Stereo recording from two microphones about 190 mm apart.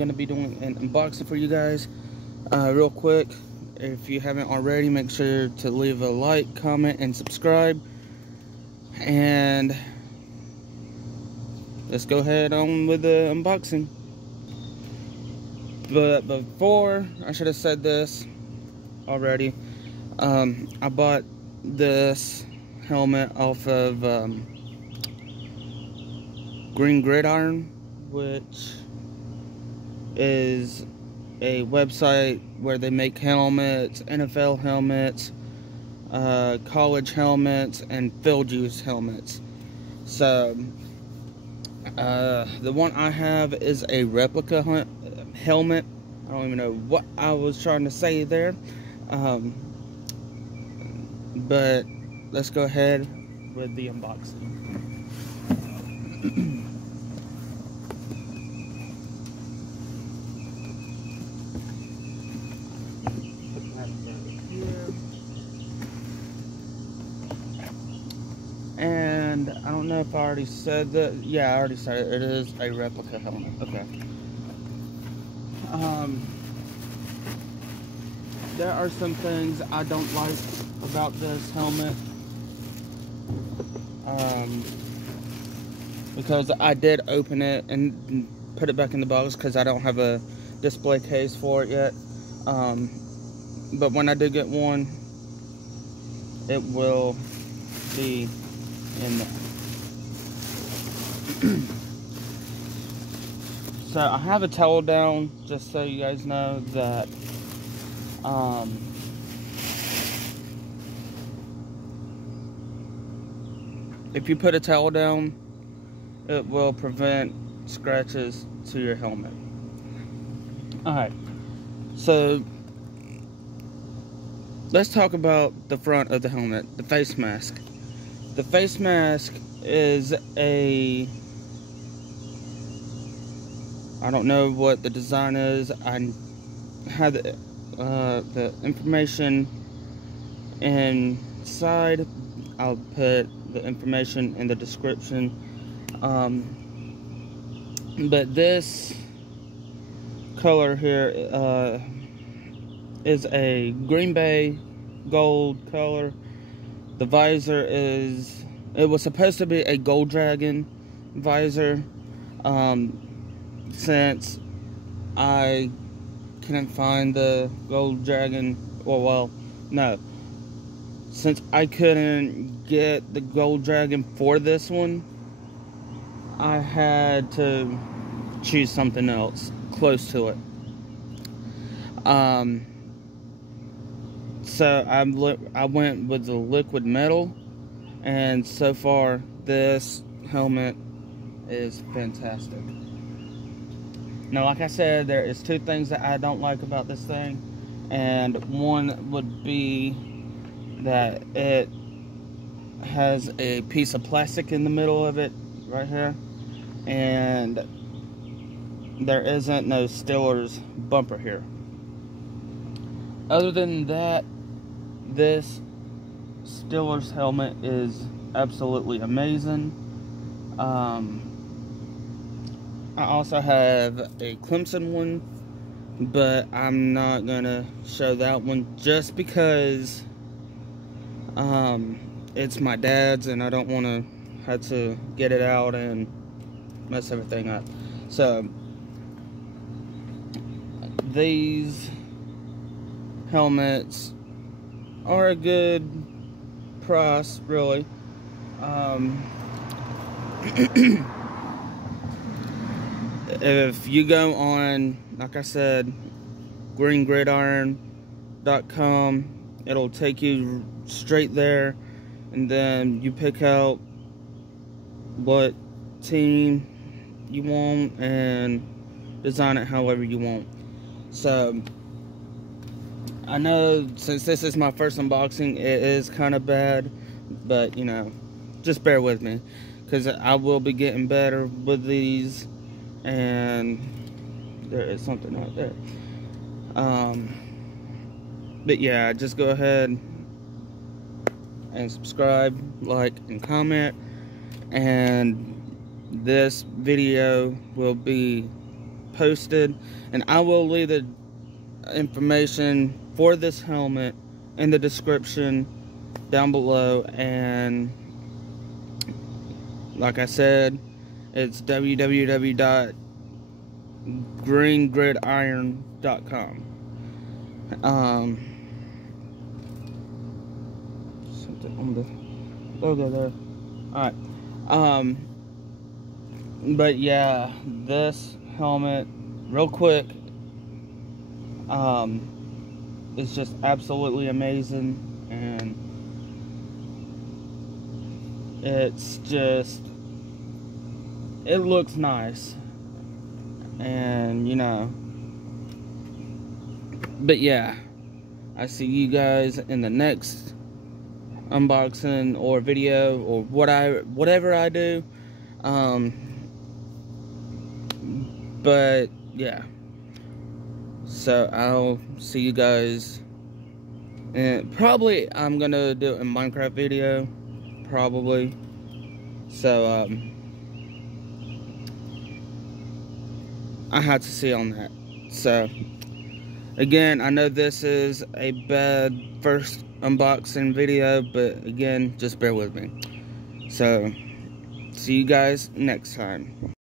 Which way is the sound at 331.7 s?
40° right (ahead or behind).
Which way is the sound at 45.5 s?
60° right (ahead or behind).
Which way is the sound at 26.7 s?
65° right (ahead or behind).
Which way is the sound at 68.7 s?
45° right (ahead or behind).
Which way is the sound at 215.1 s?
45° right (ahead or behind).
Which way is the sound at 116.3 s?
60° right (ahead or behind).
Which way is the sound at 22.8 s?
60° right (ahead or behind).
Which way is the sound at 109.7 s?
45° right (ahead or behind).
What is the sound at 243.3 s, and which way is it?
Speech, 50° right (ahead or behind).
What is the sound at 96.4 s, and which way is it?
Speech, 55° right (ahead or behind).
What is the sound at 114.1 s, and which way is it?
Speech, 65° right (ahead or behind).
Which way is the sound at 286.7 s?
65° right (ahead or behind).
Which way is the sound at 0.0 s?
65° right (ahead or behind).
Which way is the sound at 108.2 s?
30° right (ahead or behind).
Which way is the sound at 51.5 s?
65° right (ahead or behind).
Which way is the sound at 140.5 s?
65° right (ahead or behind).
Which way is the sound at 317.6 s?
70° right (ahead or behind).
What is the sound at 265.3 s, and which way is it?
Speech, 70° right (ahead or behind).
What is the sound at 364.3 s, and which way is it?
Speech, 70° right (ahead or behind).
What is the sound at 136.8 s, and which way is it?
Speech, 60° right (ahead or behind).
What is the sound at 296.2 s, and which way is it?
Speech, 60° right (ahead or behind).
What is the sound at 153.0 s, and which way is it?
Speech, 55° right (ahead or behind).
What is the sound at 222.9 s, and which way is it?
Speech, 45° right (ahead or behind).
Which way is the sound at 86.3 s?
35° right (ahead or behind).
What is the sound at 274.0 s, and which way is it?
Speech, 65° right (ahead or behind).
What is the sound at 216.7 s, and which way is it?
Speech, 25° right (ahead or behind).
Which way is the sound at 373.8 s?
70° right (ahead or behind).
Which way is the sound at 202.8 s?
45° right (ahead or behind).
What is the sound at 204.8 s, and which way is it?
Speech, 45° right (ahead or behind).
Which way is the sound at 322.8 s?
45° right (ahead or behind).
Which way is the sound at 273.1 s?
35° right (ahead or behind).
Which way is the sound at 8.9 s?
60° right (ahead or behind).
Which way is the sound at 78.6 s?
35° right (ahead or behind).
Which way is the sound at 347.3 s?
65° right (ahead or behind).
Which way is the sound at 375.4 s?
45° right (ahead or behind).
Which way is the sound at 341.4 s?
45° right (ahead or behind).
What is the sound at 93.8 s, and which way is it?
Speech, 70° right (ahead or behind).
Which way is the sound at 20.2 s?
55° right (ahead or behind).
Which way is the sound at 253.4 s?
70° right (ahead or behind).